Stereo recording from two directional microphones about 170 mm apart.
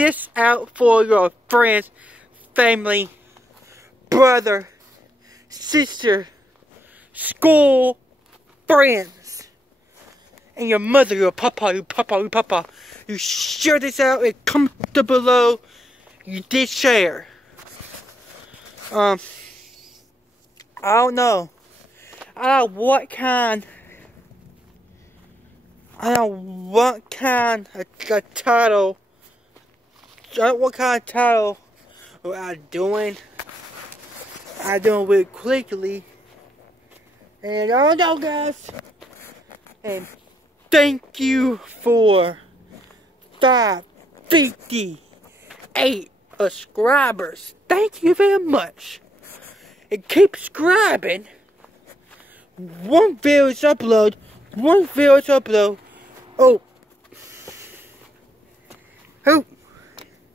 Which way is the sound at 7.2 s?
10° right (ahead or behind).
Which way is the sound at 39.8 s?
20° right (ahead or behind).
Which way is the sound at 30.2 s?
Centre (ahead or behind).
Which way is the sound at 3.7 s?
20° right (ahead or behind).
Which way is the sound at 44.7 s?
40° right (ahead or behind).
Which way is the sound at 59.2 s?
15° right (ahead or behind).